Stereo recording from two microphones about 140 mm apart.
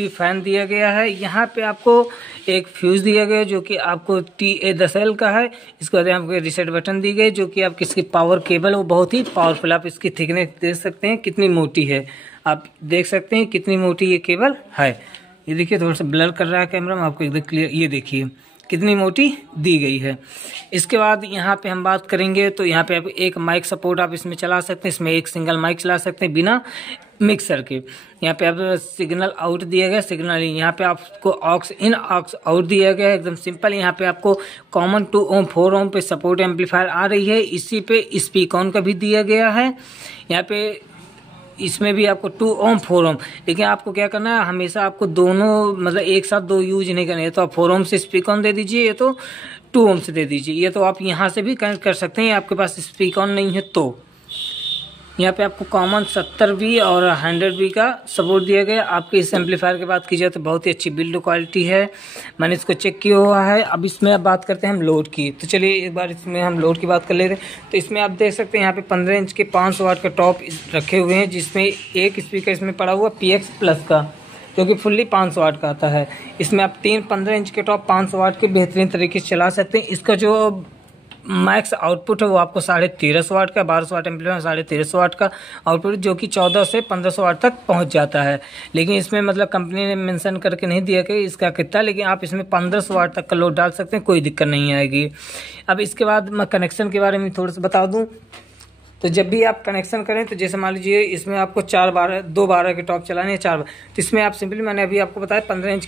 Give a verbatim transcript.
Fan दिया गया है। यहाँ पे आपको एक फ्यूज दिया गया जो कि आपको टी ए दस एल का है। इसके बाद यहाँ पे रिसेट बटन दी गई जो कि आप किसकी पावर केबल वो बहुत ही पावरफुल। आप इसकी थिकनेस देख सकते हैं कितनी मोटी है, आप देख सकते हैं कितनी मोटी ये केबल है। ये देखिए थोड़ा सा ब्लर कर रहा है कैमरा में, आपको एकदम क्लियर, ये देखिए कितनी मोटी दी गई है। इसके बाद यहाँ पे हम बात करेंगे तो यहाँ पे आप एक माइक सपोर्ट आप इसमें चला सकते हैं। इसमें एक सिंगल माइक चला सकते हैं बिना मिक्सर के। यहाँ पे आप सिग्नल आउट दिया गया, सिग्नल यहाँ पे आपको ऑक्स इन ऑक्स आउट दिया गया है, एकदम सिंपल। यहाँ पे आपको common two ohm four ohm पे सपोर्ट एम्पलीफायर आ रही है। इसी पे स्पीक ऑन का भी दिया गया है। यहाँ पे इसमें भी आपको टू ओम फोर ओम, लेकिन आपको क्या करना है, हमेशा आपको दोनों मतलब एक साथ दो यूज नहीं करना है। तो आप फोर ओम से स्पीक ऑन दे दीजिए, ये तो टू ओम से दे दीजिए। ये तो आप यहाँ से भी कनेक्ट कर सकते हैं, आपके पास स्पीक ऑन नहीं है तो। यहाँ पे आपको कॉमन सत्तर वी और हंड्रेड वी का सपोर्ट दिया गया। आपके इस एम्पलीफायर की बात की जाए तो बहुत ही अच्छी बिल्ड क्वालिटी है, मैंने इसको चेक किया हुआ है। अब इसमें अब बात करते हैं हम लोड की, तो चलिए एक बार इसमें हम लोड की बात कर लेते हैं। तो इसमें आप देख सकते हैं यहाँ पे पंद्रह इंच के पाँच सौ वाट का टॉप रखे हुए हैं, जिसमें एक स्पीकर इसमें पड़ा हुआ पी एक्स प्लस का जो कि फुल्ली पाँच सौ वाट का आता है। इसमें आप तीन पंद्रह इंच के टॉप पाँच सौ वाट के बेहतरीन तरीके से चला सकते हैं। इसका जो मैक्स आउटपुट है वो आपको साढ़े तेरह सौ वाट का, बारह सौ वाट एम्पलीफायर साढ़े तेरह सौ वाट का आउटपुट जो कि चौदह से पंद्रह सौ वाट तक पहुंच जाता है। लेकिन इसमें मतलब कंपनी ने मेंशन करके नहीं दिया कि इसका कितना, लेकिन आप इसमें पंद्रह सौ वाट तक का लोड डाल सकते हैं, कोई दिक्कत नहीं आएगी। अब इसके बाद मैं कनेक्शन के बारे में थोड़ा सा बता दूँ। तो जब भी आप कनेक्शन करें तो जैसे मान लीजिए इसमें आपको चार बारह दो बारह के टॉप चलाने हैं, चार बार, तो इसमें आप सिंपली मैंने अभी आपको बताया पंद्रह इंच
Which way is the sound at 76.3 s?
5° left (ahead or behind).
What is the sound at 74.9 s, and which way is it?
Speech, 10° left (ahead or behind).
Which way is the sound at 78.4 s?
30° left (ahead or behind).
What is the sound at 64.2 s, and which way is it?
Speech, 25° left (ahead or behind).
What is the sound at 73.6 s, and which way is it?
A woman's voice, 40° left (ahead or behind).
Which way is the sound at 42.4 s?
5° right (ahead or behind).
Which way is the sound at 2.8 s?
10° right (ahead or behind).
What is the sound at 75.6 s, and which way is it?
Speech, 30° left (ahead or behind).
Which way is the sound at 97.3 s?
20° left (ahead or behind).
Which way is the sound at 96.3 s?
10° left (ahead or behind).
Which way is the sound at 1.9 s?
20° left (ahead or behind).